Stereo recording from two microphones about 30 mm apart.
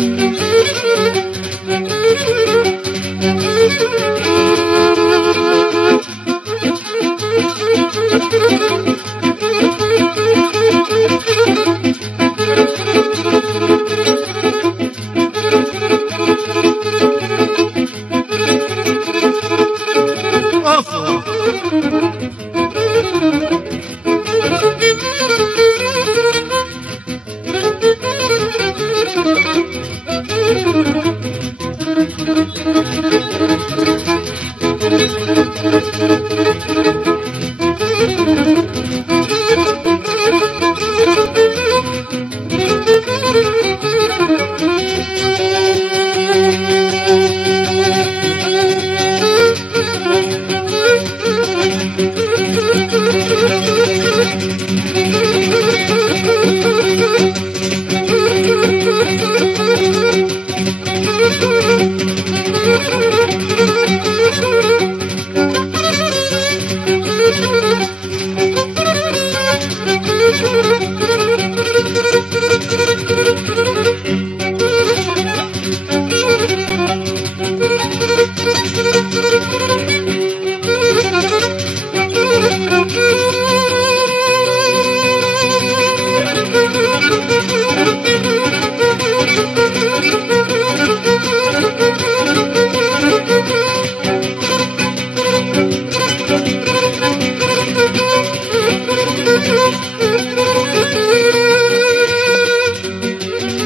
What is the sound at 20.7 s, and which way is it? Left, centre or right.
Music, right.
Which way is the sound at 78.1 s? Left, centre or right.
Right.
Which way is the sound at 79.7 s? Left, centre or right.
Right.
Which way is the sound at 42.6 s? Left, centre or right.
Right.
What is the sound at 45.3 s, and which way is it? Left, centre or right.
Music, right.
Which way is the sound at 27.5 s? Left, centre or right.
Right.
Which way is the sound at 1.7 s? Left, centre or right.
Right.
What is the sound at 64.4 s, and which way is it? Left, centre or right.
Music, right.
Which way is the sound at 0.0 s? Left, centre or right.
Right.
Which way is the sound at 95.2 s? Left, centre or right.
Right.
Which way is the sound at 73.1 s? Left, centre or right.
Right.